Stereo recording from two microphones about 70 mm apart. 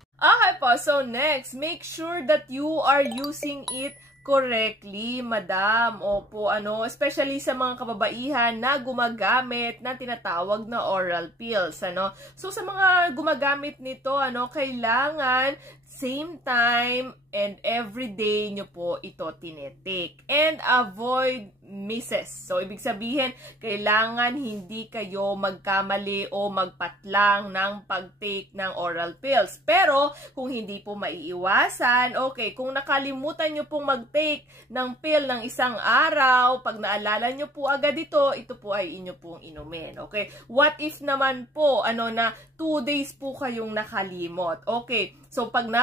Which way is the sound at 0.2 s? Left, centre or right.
Right.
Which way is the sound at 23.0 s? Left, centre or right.
Right.